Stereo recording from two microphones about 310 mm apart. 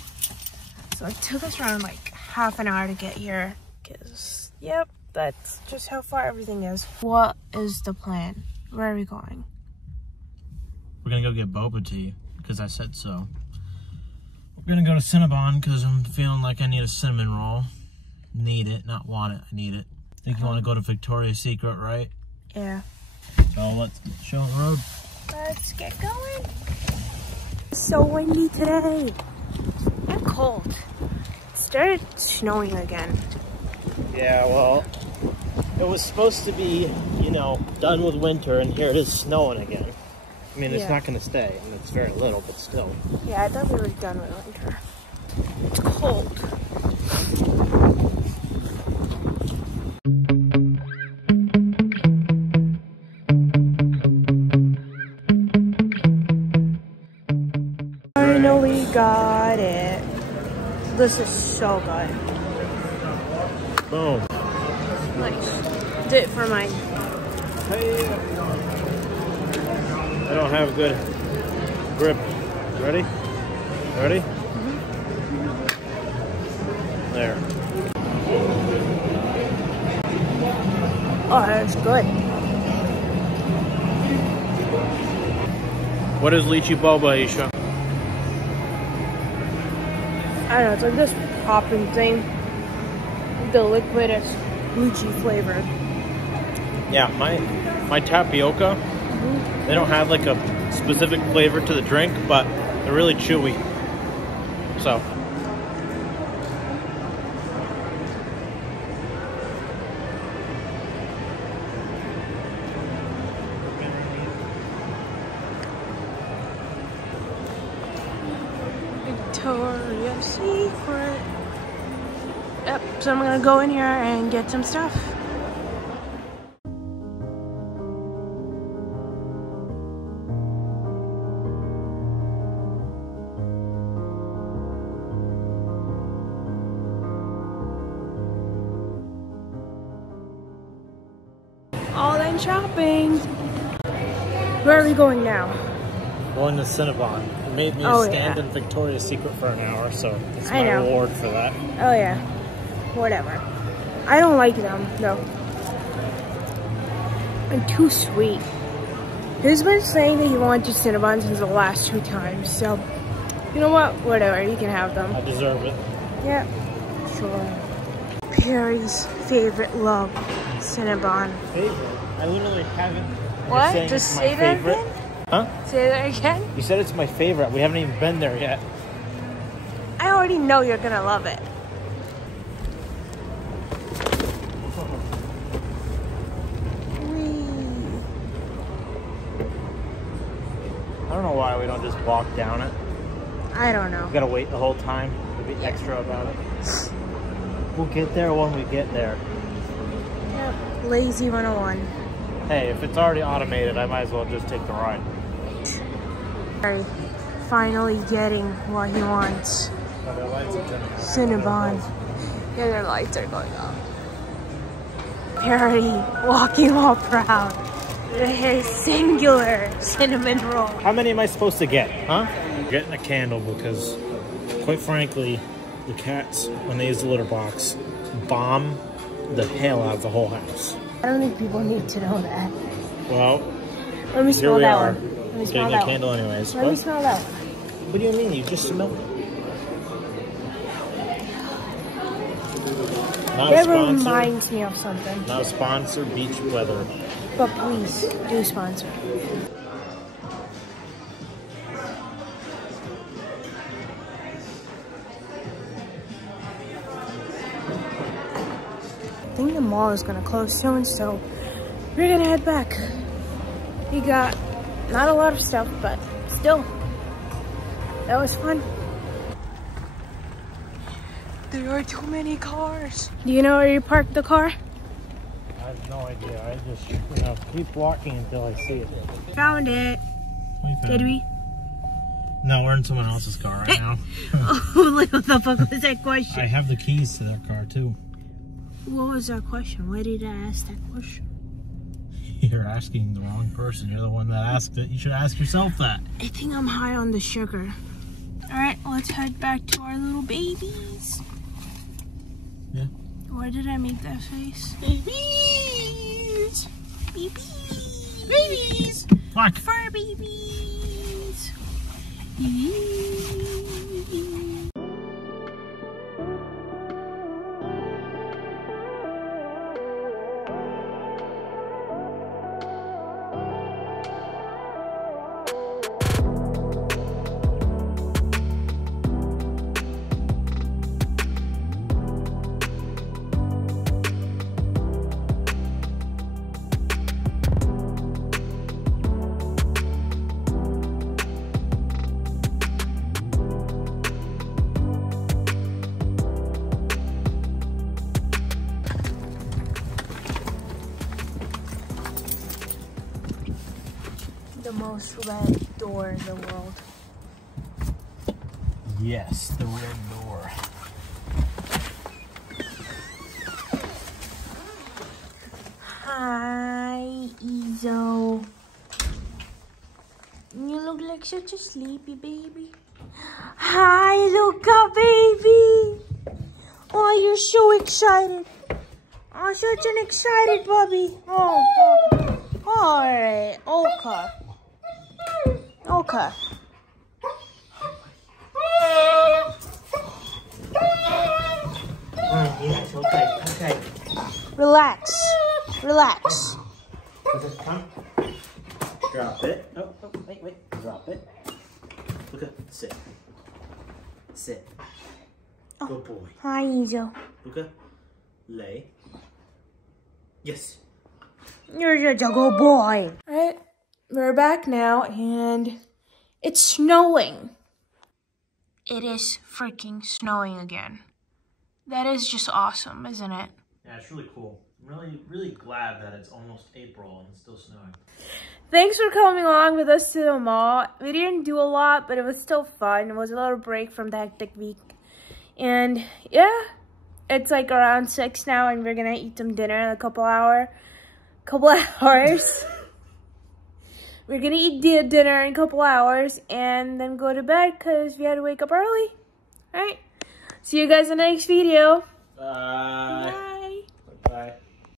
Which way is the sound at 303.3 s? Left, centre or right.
Centre.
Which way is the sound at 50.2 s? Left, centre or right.
Centre.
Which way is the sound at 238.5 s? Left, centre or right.
Right.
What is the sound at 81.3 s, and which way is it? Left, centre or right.
A woman's voice, centre.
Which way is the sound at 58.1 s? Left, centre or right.
Centre.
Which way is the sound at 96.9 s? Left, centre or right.
Centre.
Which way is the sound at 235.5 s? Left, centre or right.
Centre.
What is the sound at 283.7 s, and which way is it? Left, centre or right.
Speech, centre.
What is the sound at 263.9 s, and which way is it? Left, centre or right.
Speech, centre.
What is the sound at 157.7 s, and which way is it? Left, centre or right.
A woman's voice, centre.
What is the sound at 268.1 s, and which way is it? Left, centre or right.
Speech, centre.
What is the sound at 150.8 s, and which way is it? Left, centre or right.
Speech, right.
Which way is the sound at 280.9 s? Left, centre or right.
Left.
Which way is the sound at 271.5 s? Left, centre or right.
Centre.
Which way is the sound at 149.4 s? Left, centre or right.
Right.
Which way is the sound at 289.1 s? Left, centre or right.
Centre.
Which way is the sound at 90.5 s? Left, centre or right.
Centre.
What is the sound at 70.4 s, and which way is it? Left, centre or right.
Speech, centre.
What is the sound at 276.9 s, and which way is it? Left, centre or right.
Speech, right.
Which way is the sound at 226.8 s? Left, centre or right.
Centre.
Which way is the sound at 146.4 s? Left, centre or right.
Centre.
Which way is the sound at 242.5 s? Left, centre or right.
Centre.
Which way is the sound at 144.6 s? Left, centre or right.
Centre.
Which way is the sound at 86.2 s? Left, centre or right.
Centre.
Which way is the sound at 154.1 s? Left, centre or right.
Centre.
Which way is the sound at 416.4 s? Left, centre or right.
Centre.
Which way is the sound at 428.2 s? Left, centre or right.
Centre.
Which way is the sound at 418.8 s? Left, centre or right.
Centre.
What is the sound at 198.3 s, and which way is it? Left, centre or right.
A woman's voice, centre.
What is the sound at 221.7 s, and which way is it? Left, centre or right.
Speech, centre.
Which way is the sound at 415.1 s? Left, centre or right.
Left.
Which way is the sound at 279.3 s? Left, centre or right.
Centre.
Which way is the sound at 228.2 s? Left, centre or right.
Centre.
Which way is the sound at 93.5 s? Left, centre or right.
Centre.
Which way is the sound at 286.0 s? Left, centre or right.
Left.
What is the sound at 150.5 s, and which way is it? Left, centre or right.
A woman's voice, centre.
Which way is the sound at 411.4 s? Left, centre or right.
Centre.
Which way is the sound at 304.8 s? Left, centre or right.
Centre.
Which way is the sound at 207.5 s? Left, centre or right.
Centre.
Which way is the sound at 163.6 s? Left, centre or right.
Centre.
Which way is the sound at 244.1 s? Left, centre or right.
Centre.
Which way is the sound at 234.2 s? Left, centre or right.
Centre.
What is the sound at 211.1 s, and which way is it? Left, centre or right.
A woman's voice, centre.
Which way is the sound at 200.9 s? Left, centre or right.
Centre.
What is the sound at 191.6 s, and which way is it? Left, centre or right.
A woman's voice, centre.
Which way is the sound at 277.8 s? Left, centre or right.
Centre.